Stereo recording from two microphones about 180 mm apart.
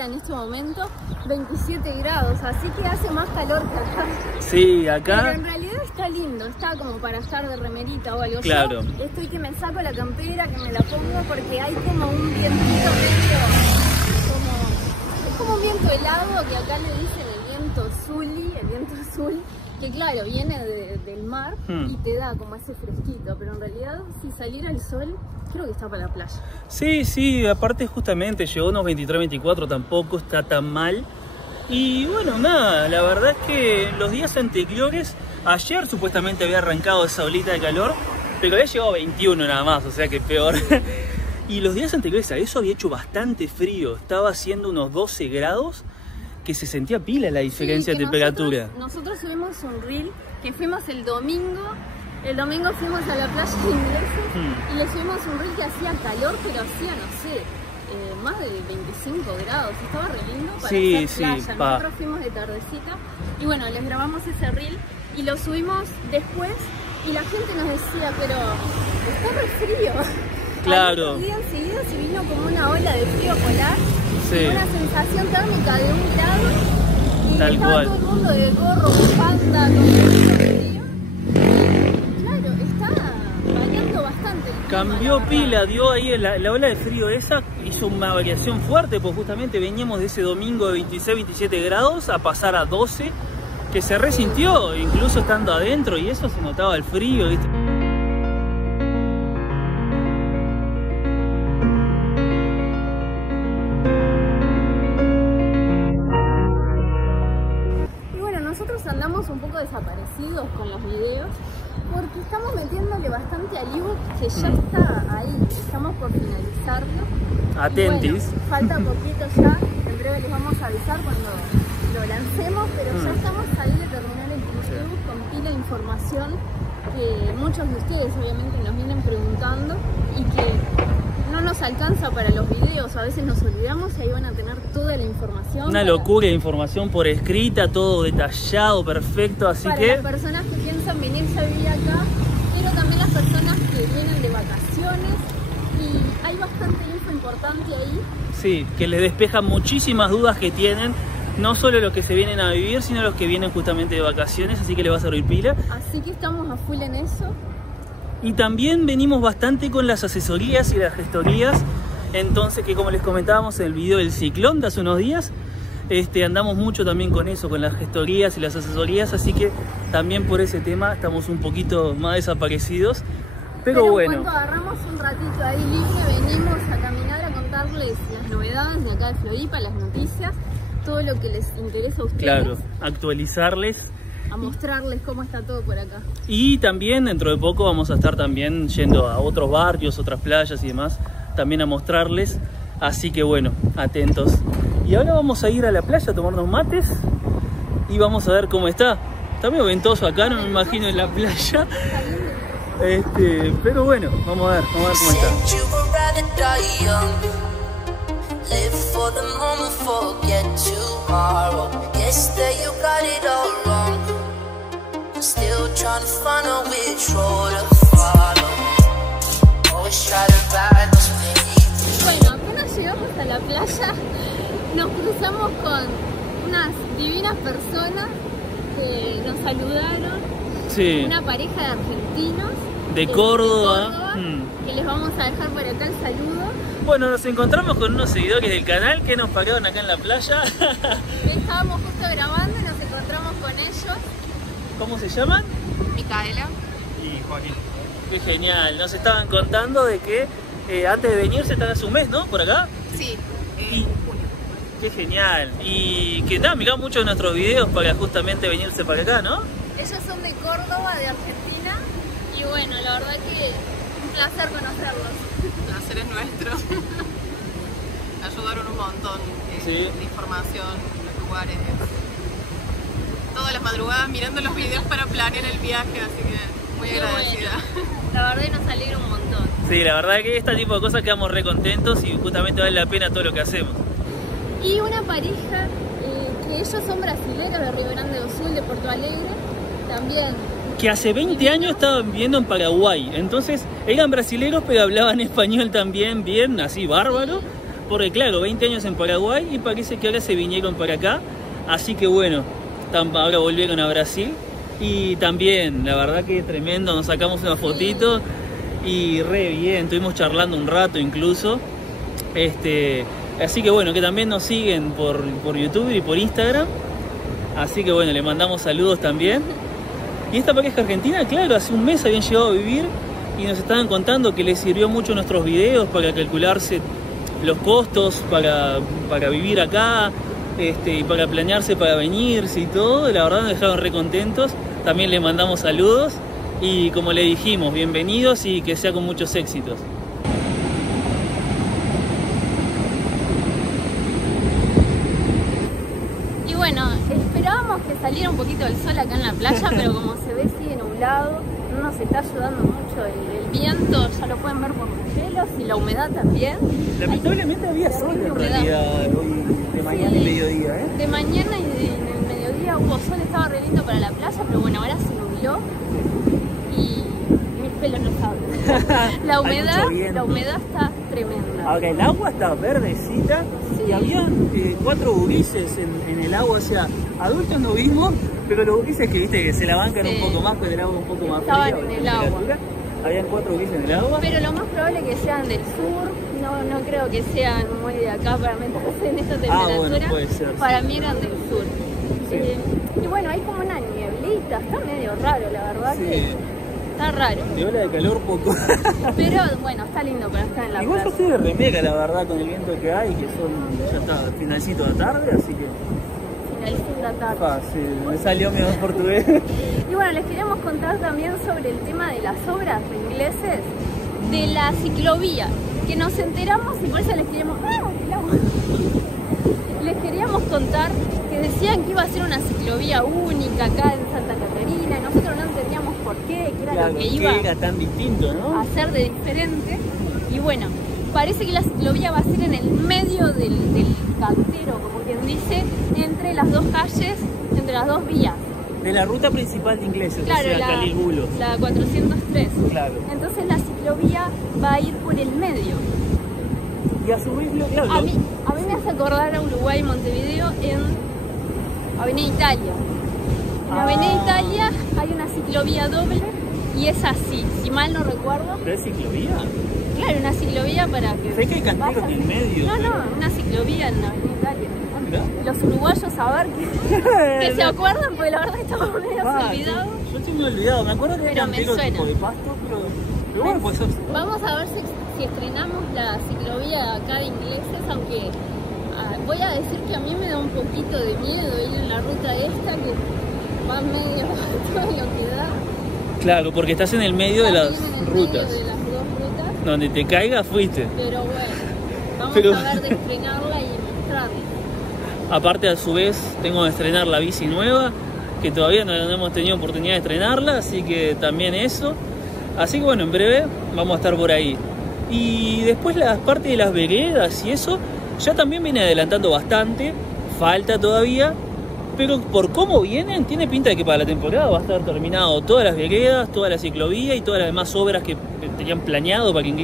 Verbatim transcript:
En este momento veintisiete grados, así que hace más calor que acá. Sí, acá... Pero en realidad está lindo, está como para estar de remerita o algo. Claro. Yo estoy que me saco la campera, que me la pongo porque hay como un vientito medio... Como, es como un viento helado que acá le dicen el viento Zuli, el viento azul, que claro, viene de, del mar hmm. y te da como ese fresquito, pero en realidad si salir al sol... Creo que está para la playa. Sí, sí, aparte justamente llegó unos veintitrés, veinticuatro, tampoco está tan mal. Y bueno, nada, la verdad es que los días anteriores, ayer supuestamente había arrancado esa olita de calor, pero había llegado a veintiuno nada más, o sea que peor. Y los días anteriores a eso había hecho bastante frío, estaba haciendo unos doce grados, que se sentía pila la diferencia sí, de temperatura. Nosotros, nosotros subimos un reel que fuimos el domingo. El domingo fuimos a la playa inglesa hmm. y le subimos un reel que hacía calor, pero hacía, no sé, eh, más de veinticinco grados. Estaba re lindo para sí, hacer playa. Sí, nosotros fuimos de tardecita y bueno, les grabamos ese reel y lo subimos después y la gente nos decía, pero está re frío. Claro. El día enseguida se vino como una ola de frío polar, sí. una sensación térmica de un grado y Tal estaba cual. todo el mundo de gorro, bufanda, con frío. Cambió pila, dio ahí la, la ola de frío esa, hizo una variación fuerte, porque justamente veníamos de ese domingo de veintiséis, veintisiete grados a pasar a doce, que se resintió, incluso estando adentro, y eso se notaba el frío, ¿viste? Y bueno, nosotros andamos un poco desaparecidos con los videos, porque estamos metiéndole bastante al ebook que ya está ahí, estamos por finalizarlo. Atentis. Bueno, falta poquito ya, en breve les vamos a avisar cuando lo lancemos, pero mm. ya estamos ahí de terminar el ebook con pila de información que muchos de ustedes obviamente nos vienen preguntando y que no nos alcanza para los videos, a veces nos olvidamos y ahí van a tener toda la información. Una para... locura de información por escrita, todo detallado, perfecto, así para que... Para las personas que piensan venirse a vivir acá, pero también las personas que vienen de vacaciones y hay bastante info importante ahí. Sí, que les despeja muchísimas dudas que tienen, no solo los que se vienen a vivir, sino los que vienen justamente de vacaciones, así que les va a servir pila. Así que estamos a full en eso. Y también venimos bastante con las asesorías y las gestorías, entonces que como les comentábamos en el video del ciclón de hace unos días, este, andamos mucho también con eso, con las gestorías y las asesorías, así que también por ese tema estamos un poquito más desaparecidos, pero, pero bueno. Cuando agarramos un ratito ahí libre, venimos a caminar a contarles las novedades de acá de Floripa, las noticias, todo lo que les interesa a ustedes. Claro, actualizarles. A mostrarles cómo está todo por acá. Y también dentro de poco vamos a estar también yendo a otros barrios, otras playas y demás, también a mostrarles, así que bueno, atentos. Y ahora vamos a ir a la playa a tomarnos mates y vamos a ver cómo está. Está medio ventoso acá, no me imagino en la playa, este, pero bueno, vamos a ver, vamos a ver cómo está. Still trying to find out which road to follow. Always try to ride those waves. Bueno, apenas llegamos a la playa, nos cruzamos con unas divinas personas que nos saludaron. Sí. Una pareja de argentinos. De Córdoba. De Córdoba mm. Que les vamos a dejar por acá el saludo. Bueno, nos encontramos con unos seguidores del canal que nos pararon acá en la playa. Estábamos justo grabando y nos encontramos con ellos. ¿Cómo se llaman? Micaela y Joaquín. Qué genial, nos estaban contando de que eh, antes de venirse están hace un mes, ¿no? ¿Por acá? Sí, en y... junio. Qué genial, y que nada, mirá muchos de nuestros videos para justamente venirse para acá, ¿no? Ellos son de Córdoba, de Argentina, y bueno, la verdad que un placer conocerlos. El placer es nuestro. Ayudaron un montón eh, sí. de información, los lugares. Todas las madrugadas mirando los videos para planear el viaje, así que muy Qué agradecida. Bueno. La verdad nos alegra un montón. Sí, la verdad que este tipo de cosas quedamos re contentos y justamente vale la pena todo lo que hacemos. Y una pareja eh, que ellos son brasileños de Rio Grande do Sul, de Porto Alegre, también. Que hace veinte años estaban viviendo en Paraguay, entonces eran brasileños pero hablaban español también bien, así bárbaro, porque claro, veinte años en Paraguay y parece que ahora se vinieron para acá, así que bueno, ahora volvieron a Brasil y también, la verdad que tremendo, nos sacamos una fotito y re bien, estuvimos charlando un rato incluso, este, así que bueno, que también nos siguen por, por YouTube y por Instagram, así que bueno, le mandamos saludos también. Y esta pareja argentina, claro, hace un mes habían llegado a vivir y nos estaban contando que les sirvió mucho nuestros videos para calcularse los costos para, para vivir acá este, y para planearse para venirse y todo. La verdad nos dejaron re contentos. También les mandamos saludos y como le dijimos, bienvenidos y que sea con muchos éxitos. Y bueno, esperábamos que saliera un poquito el sol acá en la playa, pero como se ve sigue nublado, no nos está ayudando mucho el, el viento, ya lo pueden ver por los hielos y la humedad también. Lamentablemente Hay, había sol en realidad hoy, de mañana sí, y mediodía, ¿eh? De mañana y de, en el mediodía hubo sol, estaba re lindo para la playa, pero bueno, ahora se nubló y mis pelos no saben. La humedad, la humedad está tremenda. Ahora el agua está verdecita. Y había eh, cuatro gurises en, en el agua, o sea, adultos no vimos, pero los gurises que viste que se la bancan sí. un poco más con el agua un poco más fría. Estaban en el agua. Habían cuatro gurises en el agua. Pero lo más probable es que sean del sur, no, no creo que sean muy de acá para meterse en esta temperatura. Ah, bueno, puede ser. Para mí eran del sur. Sí. Eh, y bueno, hay como una nieblita, está medio raro, la verdad sí. que... Está raro. De ola de calor poco. Pero bueno, está lindo para estar en la Igual playa. Igual yo estoy de remera, la verdad, con el viento que hay, que son, ya está, finalcito de tarde, así que... Finalcito de la tarde. Ah, sí, me salió mi portugués. Y bueno, les queríamos contar también sobre el tema de las obras de ingleses de la ciclovía, que nos enteramos y por eso les queríamos... ¡Ah, el agua! Les queríamos contar que decían que iba a ser una ciclovía única acá en Santa Catarina, y nosotros no entendíamos por qué, que era claro, lo que iba que era tan distinto, ¿no? a ser de diferente. Y bueno, parece que la ciclovía va a ser en el medio del, del cantero, como quien dice, entre las dos calles, entre las dos vías. De la ruta principal de ingleses, claro, o sea, la, Calígulos. La cuatrocientos tres. Claro. Entonces la ciclovía va a ir por el medio. Y a su vez, claro, a, mí, a mí me hace acordar a Uruguay y Montevideo en Avenida Italia. En ah. Avenida Italia hay una ciclovía doble y es así, si mal no recuerdo. ¿Pero es ciclovía? Claro, una ciclovía para que... Sé que hay canteros en el medio. No, pero... no, una ciclovía en Avenida Italia. ¿No? Los uruguayos a ver que, que se acuerdan, porque la verdad estamos medio ah, olvidados. Yo, yo estoy muy olvidado, me acuerdo que pero hay canteros tipo de pasto, pero, pero bueno, pues eso... Vamos a ver si, si estrenamos la ciclovía acá de ingleses, aunque ah, voy a decir que a mí me da un poquito de miedo ir en la ruta esta, que va medio todo lo que da. Claro, porque estás en el medio de las rutas. De las dos rutas. Donde te caigas fuiste. Pero bueno, vamos pero... a ver de estrenarla y mostrarla. Aparte, a su vez, tengo que estrenar la bici nueva, que todavía no hemos tenido oportunidad de estrenarla, así que también eso. Así que bueno, en breve vamos a estar por ahí. Y después la parte de las veredas y eso, ya también viene adelantando bastante, falta todavía, pero por cómo vienen, tiene pinta de que para la temporada va a estar terminado todas las veredas, toda la ciclovía y todas las demás obras que tenían planeado para que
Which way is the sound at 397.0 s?
Centre (ahead or behind).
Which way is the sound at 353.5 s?
Centre (ahead or behind).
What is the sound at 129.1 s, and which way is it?
Speech, 20° right (ahead or behind).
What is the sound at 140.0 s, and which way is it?
A woman's voice, 15° right (ahead or behind).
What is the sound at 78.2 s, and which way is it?
Speech, 15° right (ahead or behind).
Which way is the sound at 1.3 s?
20° right (ahead or behind).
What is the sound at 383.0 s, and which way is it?
Speech, 15° left (ahead or behind).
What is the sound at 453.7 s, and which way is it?
Speech, centre (ahead or behind).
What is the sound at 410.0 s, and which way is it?
Speech, centre (ahead or behind).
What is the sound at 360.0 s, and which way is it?
Speech, centre (ahead or behind).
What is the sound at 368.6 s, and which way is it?
Speech, 15° left (ahead or behind).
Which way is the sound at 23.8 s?
20° right (ahead or behind).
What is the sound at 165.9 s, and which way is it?
Speech, 5° left (ahead or behind).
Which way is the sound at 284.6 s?
25° right (ahead or behind).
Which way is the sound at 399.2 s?
Centre (ahead or behind).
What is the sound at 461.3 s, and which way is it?
Speech, 15° left (ahead or behind).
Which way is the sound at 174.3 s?
20° right (ahead or behind).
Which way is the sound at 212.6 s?
Centre (ahead or behind).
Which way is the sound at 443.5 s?
Centre (ahead or behind).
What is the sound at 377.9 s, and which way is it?
Speech, 15° left (ahead or behind).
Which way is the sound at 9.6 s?
15° right (ahead or behind).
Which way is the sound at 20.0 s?
20° right (ahead or behind).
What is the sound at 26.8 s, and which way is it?
Speech, centre (ahead or behind).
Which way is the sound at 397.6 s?
20° left (ahead or behind).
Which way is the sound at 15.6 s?
15° right (ahead or behind).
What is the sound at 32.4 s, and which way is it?
Speech, 5° left (ahead or behind).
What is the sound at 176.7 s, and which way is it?
Vehicle, 25° right (ahead or behind).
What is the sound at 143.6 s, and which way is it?
Vehicle, 60° right (ahead or behind).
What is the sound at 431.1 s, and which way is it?
Speech, centre (ahead or behind).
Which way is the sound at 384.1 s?
5° left (ahead or behind).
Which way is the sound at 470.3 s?
25° left (ahead or behind).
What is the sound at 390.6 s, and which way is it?
Speech, centre (ahead or behind).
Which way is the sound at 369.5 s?
Centre (ahead or behind).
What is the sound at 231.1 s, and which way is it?
Speech, 25° right (ahead or behind).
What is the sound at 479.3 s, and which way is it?
Speech, 25° right (ahead or behind).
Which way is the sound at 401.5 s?
15° left (ahead or behind).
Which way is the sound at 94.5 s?
5° left (ahead or behind).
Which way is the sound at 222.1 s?
20° right (ahead or behind).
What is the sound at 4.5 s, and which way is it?
Speech, 5° left (ahead or behind).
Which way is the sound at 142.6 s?
25° right (ahead or behind).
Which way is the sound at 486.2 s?
5° right (ahead or behind).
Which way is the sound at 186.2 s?
5° left (ahead or behind).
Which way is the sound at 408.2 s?
15° left (ahead or behind).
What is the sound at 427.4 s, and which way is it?
Speech, 15° left (ahead or behind).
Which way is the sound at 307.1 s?
Centre (ahead or behind).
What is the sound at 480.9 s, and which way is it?
Speech, 25° right (ahead or behind).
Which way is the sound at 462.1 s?
35° right (ahead or behind).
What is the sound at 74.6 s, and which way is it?
Speech, 15° right (ahead or behind).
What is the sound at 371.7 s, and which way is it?
Speech, 10° left (ahead or behind).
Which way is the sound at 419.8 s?
Centre (ahead or behind).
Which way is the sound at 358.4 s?
Centre (ahead or behind).